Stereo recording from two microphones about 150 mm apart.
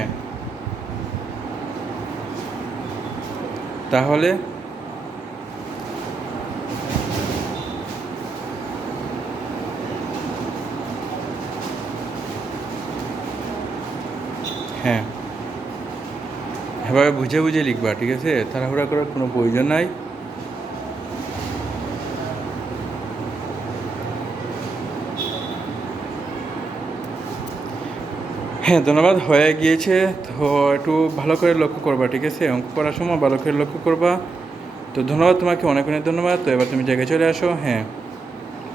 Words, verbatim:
তাহলে হ্যাঁ এভাবে বুঝে বুঝে লিখবা, ঠিক আছে? তাড়াহুড়া করার কোনো প্রয়োজন নাই। হ্যাঁ ধন্যবাদ, হয়ে গিয়েছে। তো একটু ভালো করে লক্ষ্য করবা, ঠিক আছে? অঙ্ক করার সময় ভালো করে লক্ষ্য করবা। তো ধন্যবাদ তোমাকে, অনেক অনেক ধন্যবাদ। তো এবার তুমি জায়গায় চলে আসো। হ্যাঁ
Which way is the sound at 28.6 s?
5° left (ahead or behind).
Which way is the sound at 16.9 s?
5° left (ahead or behind).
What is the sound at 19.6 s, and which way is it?
A man's voice, 5° left (ahead or behind).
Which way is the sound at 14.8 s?
5° left (ahead or behind).